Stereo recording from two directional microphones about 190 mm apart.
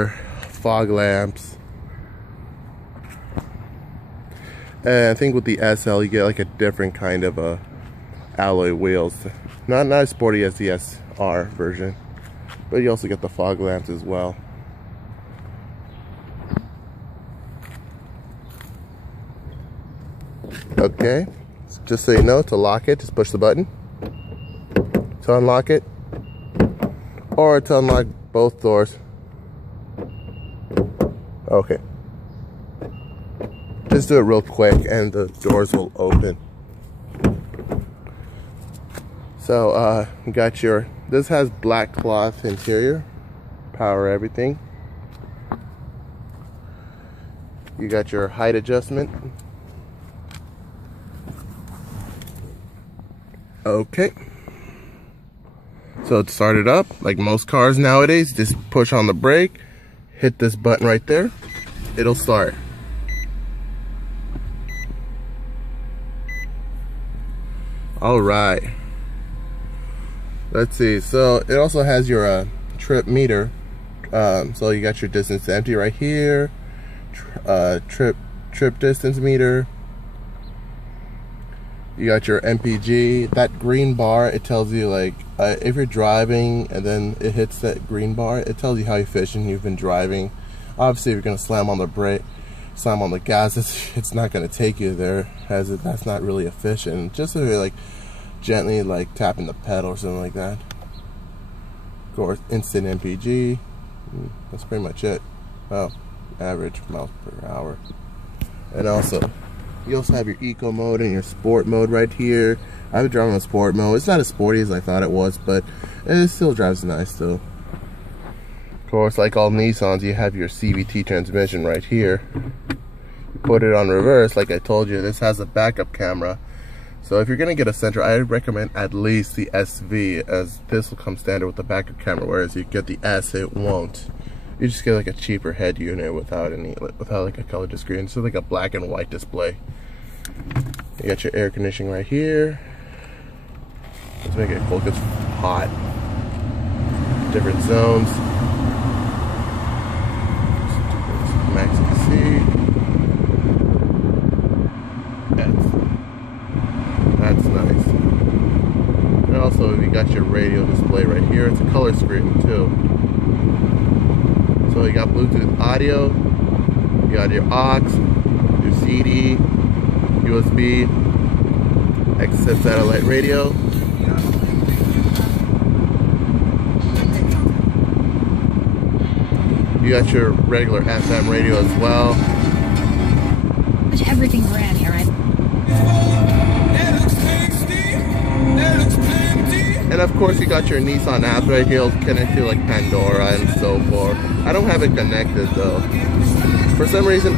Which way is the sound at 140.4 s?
5° left (ahead or behind).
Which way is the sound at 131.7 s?
5° right (ahead or behind).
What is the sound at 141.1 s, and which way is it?
Speech, 5° right (ahead or behind).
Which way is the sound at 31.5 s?
5° left (ahead or behind).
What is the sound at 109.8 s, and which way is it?
Speech, 20° right (ahead or behind).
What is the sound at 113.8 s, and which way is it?
Speech, 25° right (ahead or behind).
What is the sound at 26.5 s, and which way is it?
Door, 10° left (ahead or behind).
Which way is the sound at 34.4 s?
15° left (ahead or behind).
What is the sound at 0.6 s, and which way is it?
Speech, centre (ahead or behind).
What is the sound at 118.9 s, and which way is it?
Speech, 5° right (ahead or behind).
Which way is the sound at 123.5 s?
10° right (ahead or behind).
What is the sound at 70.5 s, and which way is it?
Speech, 5° right (ahead or behind).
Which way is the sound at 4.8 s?
10° right (ahead or behind).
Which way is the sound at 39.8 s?
5° left (ahead or behind).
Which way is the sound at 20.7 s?
5° left (ahead or behind).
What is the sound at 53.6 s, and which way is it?
Speech, 10° left (ahead or behind).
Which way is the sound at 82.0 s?
5° right (ahead or behind).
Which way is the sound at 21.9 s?
10° left (ahead or behind).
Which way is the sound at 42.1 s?
25° right (ahead or behind).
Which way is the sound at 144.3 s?
5° right (ahead or behind).